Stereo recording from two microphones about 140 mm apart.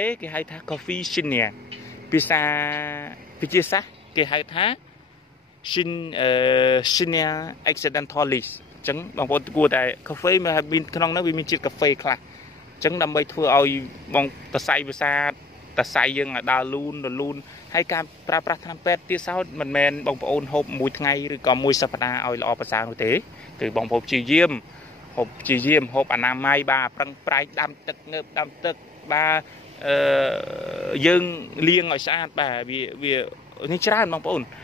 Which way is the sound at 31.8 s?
35° left (ahead or behind).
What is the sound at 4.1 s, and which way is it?
Speech, 35° left (ahead or behind).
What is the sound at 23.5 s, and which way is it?
Speech, 5° left (ahead or behind).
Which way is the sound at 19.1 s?
10° left (ahead or behind).